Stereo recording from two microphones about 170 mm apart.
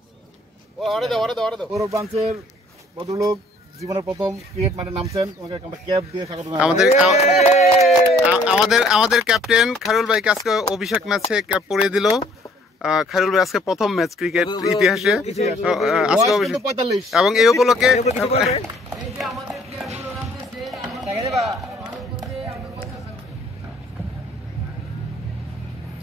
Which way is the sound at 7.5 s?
40° left (ahead or behind).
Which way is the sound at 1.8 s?
20° right (ahead or behind).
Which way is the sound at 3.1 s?
20° right (ahead or behind).